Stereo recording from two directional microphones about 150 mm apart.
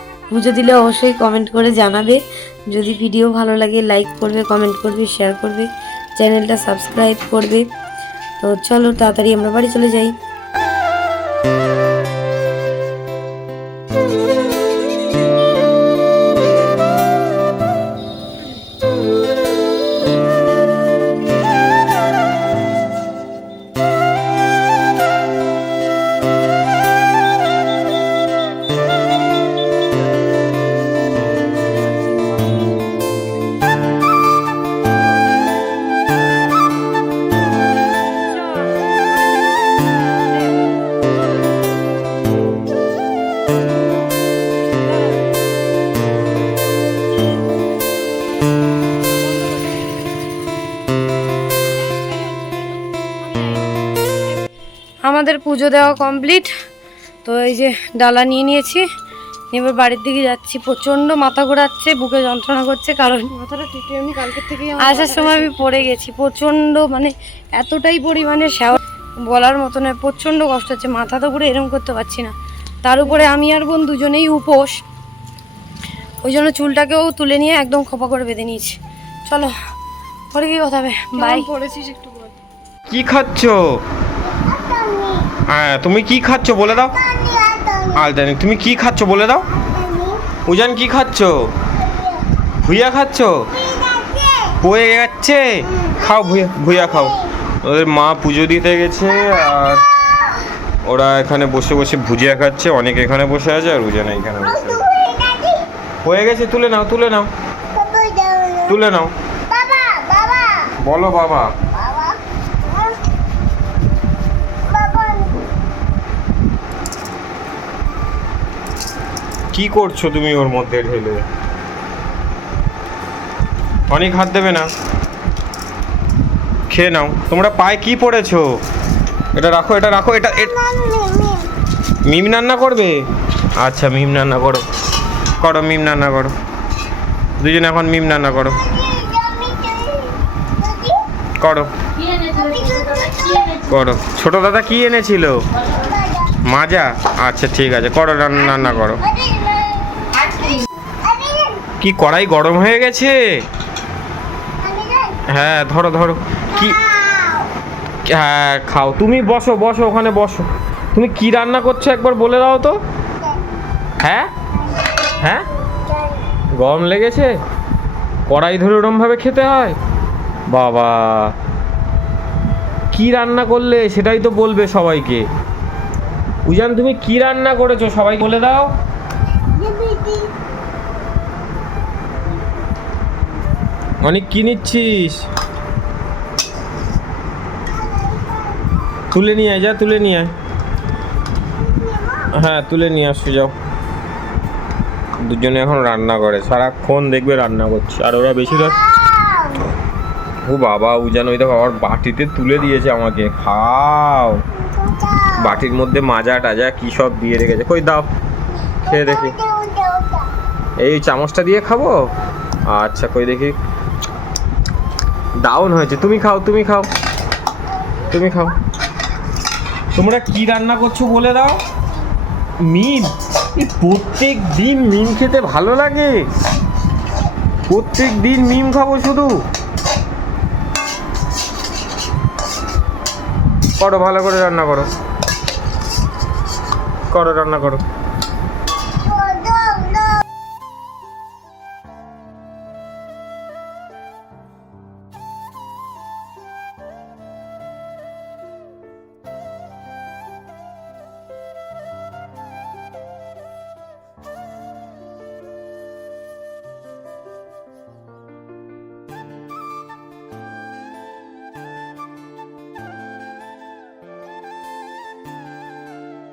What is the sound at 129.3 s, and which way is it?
Speech, 5° left (ahead or behind).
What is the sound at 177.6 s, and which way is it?
Speech, 45° right (ahead or behind).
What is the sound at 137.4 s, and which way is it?
A man's voice, 5° right (ahead or behind).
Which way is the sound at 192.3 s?
40° right (ahead or behind).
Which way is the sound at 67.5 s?
65° left (ahead or behind).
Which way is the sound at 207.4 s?
20° left (ahead or behind).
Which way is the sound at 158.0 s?
10° right (ahead or behind).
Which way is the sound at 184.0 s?
35° right (ahead or behind).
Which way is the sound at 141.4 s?
10° right (ahead or behind).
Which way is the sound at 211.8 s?
5° left (ahead or behind).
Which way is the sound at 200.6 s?
20° right (ahead or behind).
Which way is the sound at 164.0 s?
5° right (ahead or behind).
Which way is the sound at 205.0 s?
20° right (ahead or behind).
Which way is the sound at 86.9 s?
20° right (ahead or behind).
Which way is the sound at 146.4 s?
10° right (ahead or behind).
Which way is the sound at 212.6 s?
15° left (ahead or behind).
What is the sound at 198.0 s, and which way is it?
Speech, 45° right (ahead or behind).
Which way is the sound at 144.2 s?
10° right (ahead or behind).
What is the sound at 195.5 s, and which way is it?
Speech, 25° right (ahead or behind).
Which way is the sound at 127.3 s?
20° right (ahead or behind).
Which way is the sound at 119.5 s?
Centre (ahead or behind).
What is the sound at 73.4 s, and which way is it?
Speech, 40° left (ahead or behind).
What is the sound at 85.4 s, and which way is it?
Speech, centre (ahead or behind).